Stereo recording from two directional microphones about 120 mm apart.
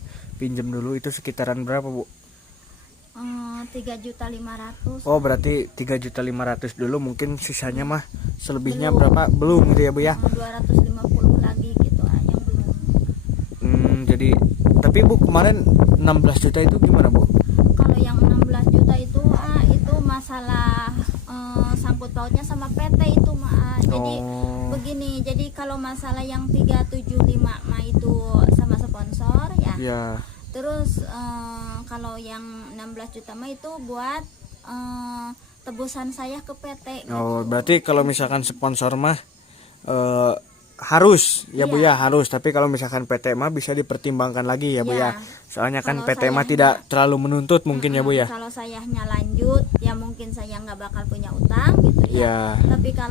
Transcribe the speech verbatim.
pinjam dulu itu sekitaran berapa, Bu? tiga juta lima ratus. Oh, berarti tiga juta lima ratus dulu, mungkin sisanya mah selebihnya belum. Berapa? Belum gitu ya, Bu ya? dua ratus lima puluh lagi gitu aja belum. Hmm, jadi tapi Bu kemarin enam belas juta itu gimana, Bu? Kalau yang enam belas juta itu ah itu masalah eh, sangkut pautnya sama P T itu mah. Jadi oh. begini, jadi kalau masalah yang tiga tujuh lima mah itu sama sponsor ya. Ya. Terus uh, kalau yang enam belas juta mah itu buat uh, tebusan saya ke P T. Oh, gitu. Berarti kalau misalkan sponsor mah uh, harus ya, iya. Bu ya, harus. Tapi kalau misalkan P T mah bisa dipertimbangkan lagi ya, Bu ya. Soalnya kan kalau P T mah tidak terlalu menuntut mungkin uh, ya, Bu ya. Kalau sayanya lanjut ya mungkin saya nggak bakal punya utang gitu ya. Ya. Tapi kalau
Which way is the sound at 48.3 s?
5° left (ahead or behind).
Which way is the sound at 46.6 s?
40° left (ahead or behind).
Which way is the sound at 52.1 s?
45° left (ahead or behind).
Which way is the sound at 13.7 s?
15° left (ahead or behind).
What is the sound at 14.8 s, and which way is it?
Speech, 25° left (ahead or behind).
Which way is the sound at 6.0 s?
5° left (ahead or behind).